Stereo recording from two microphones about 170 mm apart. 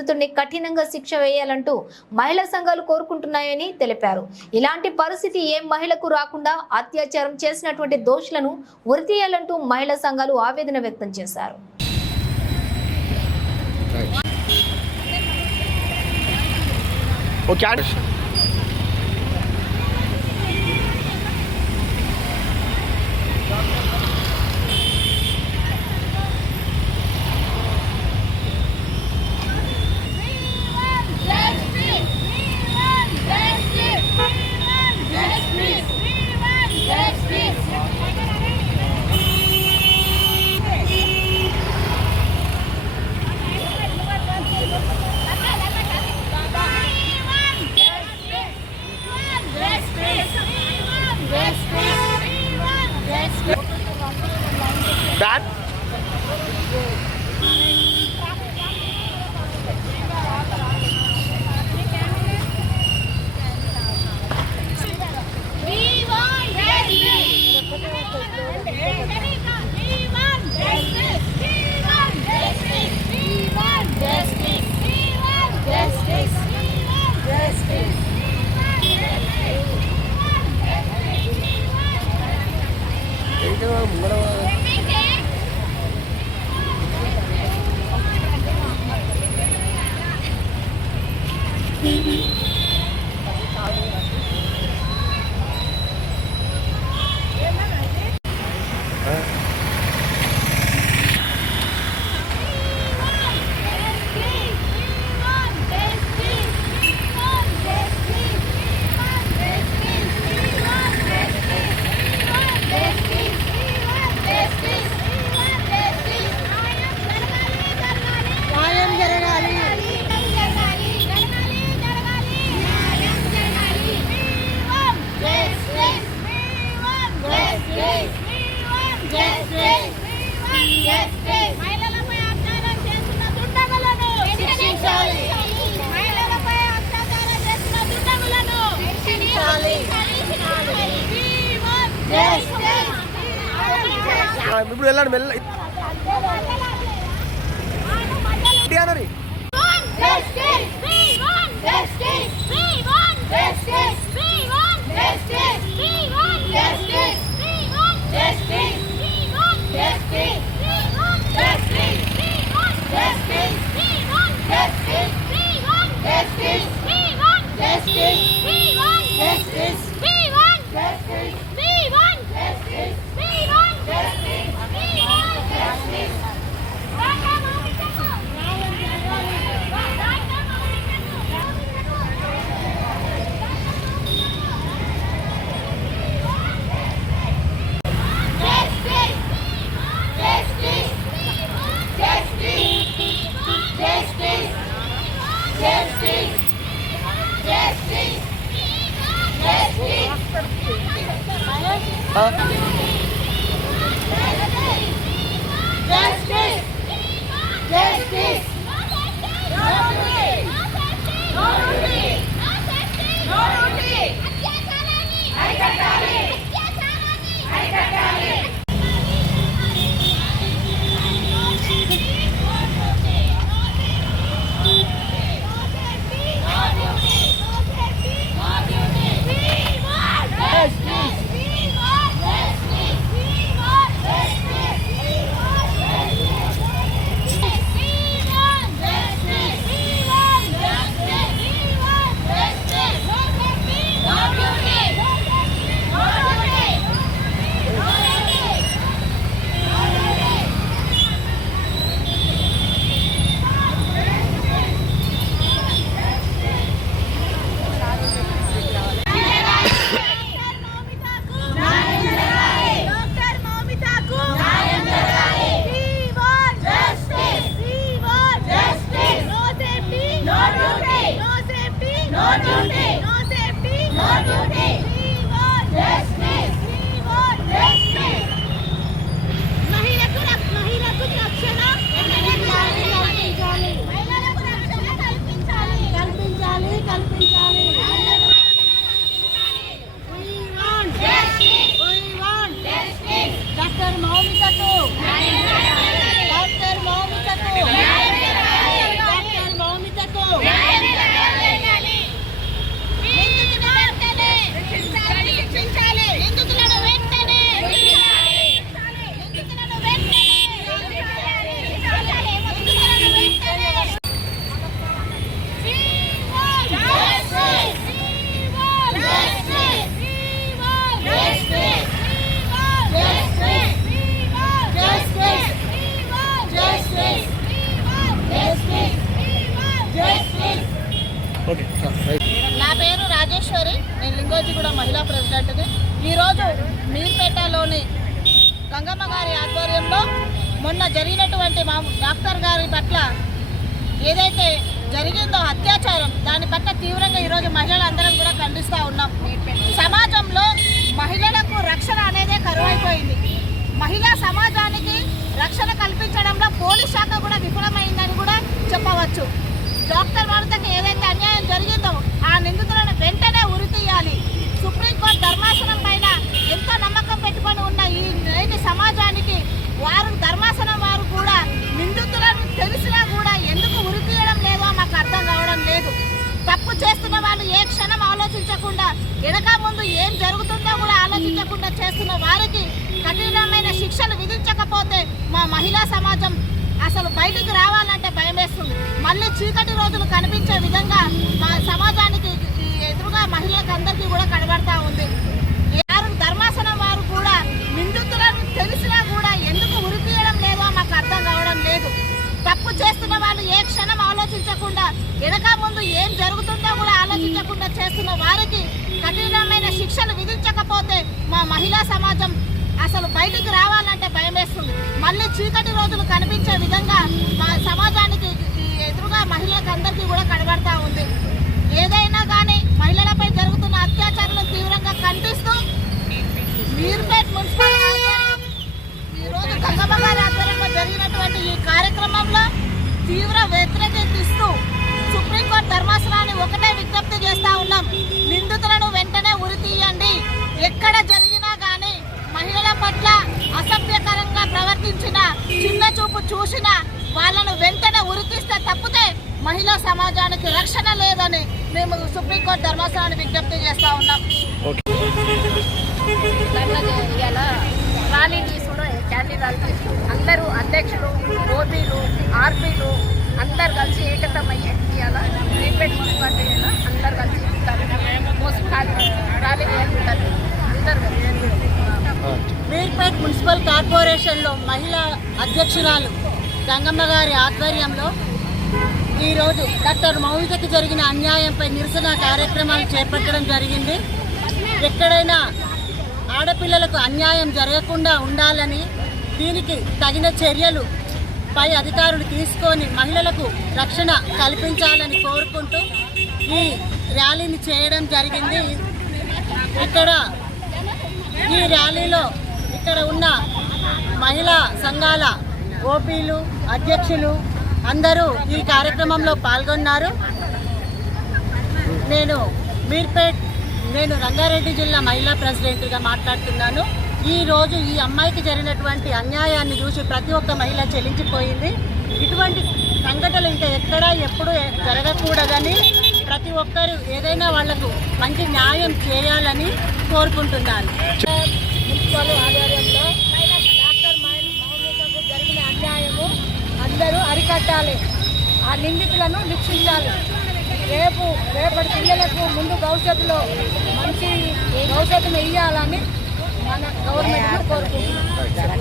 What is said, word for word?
కఠినంగా శిక్ష వేయాలంటూ మహిళా సంఘాలు కోరుకుంటున్నాయని తెలిపారు. ఇలాంటి పరిస్థితి ఏ మహిళకు రాకుండా అత్యాచారం చేసినటువంటి దోషులను ఉరితీయాలంటూ మహిళా సంఘాలు ఆవేదన వ్యక్తం చేశారు. Dad? ఇప్పుడు వెళ్ళండి మెల్ల డాక్టర్ మౌమితకు డాక్టర్ మౌమితకు డాక్టర్ మౌమితకు నా పేరు రాజేశ్వరి, నేను లింగోజిగూడ మహిళా ప్రెసిడెంట్ని. ఈరోజు మీర్పేటలోని గంగమ్మ గారి ఆధ్వర్యంలో మొన్న జరిగినటువంటి మా డాక్టర్ గారి పట్ల ఏదైతే జరిగిందో అత్యాచారం, దాని పట్ల తీవ్రంగా ఈరోజు మహిళలందరం కూడా ఖండిస్తూ ఉన్నాం. సమాజంలో మహిళలకు రక్షణ అనేదే కరువైపోయింది. మహిళా సమాజానికి రక్షణ కల్పించడంలో పోలీస్ శాఖ కూడా విఫలమైందని కూడా చెప్పవచ్చు. డాక్టర్ మౌమితకు ఏదైతే అన్యాయం జరిగిందో ఆ నిందితులను వెంటనే ఉరితీయాలి. సుప్రీంకోర్టు ధర్మాసనం పైన ఎంతో నమ్మకం పెట్టుకొని ఉన్న ఈ నేటి సమాజానికి వారు ధర్మాసనం వారు కూడా నిందితులను తెలిసినా కూడా ఎందుకు ఉరితీయడం లేదో మాకు అర్థం కావడం లేదు. తప్పు చేస్తున్న వాళ్ళు ఏ క్షణం ఆలోచించకుండా, వెనక ముందు ఏం జరుగుతుందో కూడా ఆలోచించకుండా చేస్తున్న వారికి కఠినమైన శిక్షలు విధించకపోతే మా మహిళా సమాజం అసలు బయటికి రావాలంటే భయం వేస్తుంది. మళ్ళీ చీకటి రోజులు కనిపించే విధంగా మా సమాజానికి ఎదురుగా మహిళలకు అందరికీ కూడా కనబడతా ఉంది. యారు ధర్మాసనం వారు కూడా నిందితులను తెలిసినా కూడా ఎందుకు ఉరితీయడం లేదో మాకు అర్థం కావడం లేదు. తప్పు చేస్తున్న వాళ్ళు ఏ క్షణం ఆలోచించకుండా, వెనక ముందు ఏం జరుగుతుందో కూడా ఆలోచించకుండా చేస్తున్న వారికి కఠినమైన శిక్షలు విధించకపోతే మా మహిళా సమాజం అసలు బయటికి రావాలంటే భయం వేస్తుంది. మళ్ళీ చీకటి రోజులు కనిపించే విధంగా మా సమాజానికి ఎదురుగా మహిళలకు అందరికీ కూడా కనబడతా ఉంది. ఏదైనా కానీ మహిళలపై జరుగుతున్న అత్యాచారాలను తీవ్రంగా ఖండిస్తూ మీర్పేట్ మున్సిపల్ ఈరోజు గంగమ్మ గారి ఆధ్వర్యంలో జరిగినటువంటి ఈ కార్యక్రమంలో తీవ్ర వ్యతిరేకత ఇస్తూ సుప్రీంకోర్టు ధర్మాసనాన్ని ఒకటే విజ్ఞప్తి చేస్తూ ఉన్నాం. నిందితులను వెంటనే ఉరితీయండి. ఎక్కడ జరిగినా కానీ మహిళల పట్ల అసభ్యకరంగా ప్రవర్తించిన, చిన్న చూపు చూసిన వాళ్ళను వెంటనే ఉరికిస్తే తప్పితే మహిళా సమాజానికి రక్షణ లేదని మేము సుప్రీంకోర్టు ధర్మాసనాన్ని విజ్ఞప్తి చేస్తూ ఉన్నాం. ర్యాలీ తీసుకుని క్యాండిడేట్ అందరూ అధ్యక్షులు, ఓపీలు, ఆర్పీలు అందరు కలిసి ఏకతమయ్యి ఇవాళ మీర్పేట్ మున్సిపాలిటీలో అందరు కలిసి మున్సిపాలిటీ ర్యాలీ చేస్తుంటారు. అందరు మీర్పేట్ మున్సిపల్ కార్పొరేషన్లో మహిళా అధ్యక్షురాలు గంగమ్మ గారి ఆధ్వర్యంలో ఈరోజు డాక్టర్ మౌమితకు జరిగిన అన్యాయంపై నిరసన కార్యక్రమాలు చేపట్టడం జరిగింది. ఎక్కడైనా ఆడపిల్లలకు అన్యాయం జరగకుండా ఉండాలని, దీనికి తగిన చర్యలు పై అధికారులు తీసుకొని మహిళలకు రక్షణ కల్పించాలని కోరుకుంటూ ఈ ర్యాలీని చేయడం జరిగింది. ఇక్కడ ఈ ర్యాలీలో ఇక్కడ ఉన్న మహిళా సంఘాల ఓపీలు, అధ్యక్షులు అందరూ ఈ కార్యక్రమంలో పాల్గొన్నారు. నేను మీర్పేట్ నేను రంగారెడ్డి జిల్లా మహిళా ప్రెసిడెంట్గా మాట్లాడుతున్నాను. ఈరోజు ఈ అమ్మాయికి జరిగినటువంటి అన్యాయాన్ని చూసి ప్రతి ఒక్క మహిళ చెల్లించిపోయింది. ఇటువంటి సంఘటనలు ఇంకా ఎక్కడా ఎప్పుడు జరగకూడదని ప్రతి ఒక్కరు ఏదైనా వాళ్లకు మంచి న్యాయం చేయాలని కోరుకుంటున్నాను. మున్సిపల్ ఆధ్వర్యంలో డాక్టర్ మౌమితకు జరిగిన అన్యాయము అందరూ అరికట్టాలి, ఆ నిందితులను శిక్షించాలి. రేపు రేపటి పిల్లలకు ముందు భవిష్యత్తులో మంచి భవిష్యత్తును ఇవ్వాలని మన గవర్నమెంట్ కోరుకుంటున్నాం.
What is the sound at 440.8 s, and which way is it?
Speech, 10° left (ahead or behind).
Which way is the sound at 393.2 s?
20° left (ahead or behind).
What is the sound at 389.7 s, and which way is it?
Speech, 20° left (ahead or behind).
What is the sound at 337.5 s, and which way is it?
Speech, 5° left (ahead or behind).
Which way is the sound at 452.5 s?
5° right (ahead or behind).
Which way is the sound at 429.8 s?
15° left (ahead or behind).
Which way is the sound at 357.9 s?
15° left (ahead or behind).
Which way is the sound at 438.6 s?
10° left (ahead or behind).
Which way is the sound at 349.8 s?
5° left (ahead or behind).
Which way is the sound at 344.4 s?
Centre (ahead or behind).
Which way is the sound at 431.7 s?
10° left (ahead or behind).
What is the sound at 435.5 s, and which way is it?
Vehicle, 10° left (ahead or behind).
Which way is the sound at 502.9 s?
Centre (ahead or behind).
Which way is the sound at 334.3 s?
5° left (ahead or behind).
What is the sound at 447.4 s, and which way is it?
Speech, centre (ahead or behind).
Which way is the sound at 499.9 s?
5° left (ahead or behind).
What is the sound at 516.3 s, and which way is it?
Speech, centre (ahead or behind).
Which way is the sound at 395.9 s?
15° left (ahead or behind).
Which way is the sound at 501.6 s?
Centre (ahead or behind).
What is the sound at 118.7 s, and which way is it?
Vehicle, 40° left (ahead or behind).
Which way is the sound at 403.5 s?
15° left (ahead or behind).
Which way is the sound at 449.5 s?
10° right (ahead or behind).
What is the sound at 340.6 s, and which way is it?
Speech, 5° left (ahead or behind).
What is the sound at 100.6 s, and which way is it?
Vehicle, 45° left (ahead or behind).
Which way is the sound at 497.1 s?
5° left (ahead or behind).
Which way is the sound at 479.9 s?
Centre (ahead or behind).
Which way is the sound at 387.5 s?
15° left (ahead or behind).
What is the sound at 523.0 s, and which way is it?
Speech, 15° left (ahead or behind).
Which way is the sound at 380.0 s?
15° left (ahead or behind).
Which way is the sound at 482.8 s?
Centre (ahead or behind).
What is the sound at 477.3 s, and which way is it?
Vehicle, 5° left (ahead or behind).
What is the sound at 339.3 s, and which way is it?
Music, 35° left (ahead or behind).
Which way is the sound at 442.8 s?
5° right (ahead or behind).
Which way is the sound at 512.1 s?
5° left (ahead or behind).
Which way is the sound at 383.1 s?
15° left (ahead or behind).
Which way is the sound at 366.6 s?
15° left (ahead or behind).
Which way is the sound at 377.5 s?
15° left (ahead or behind).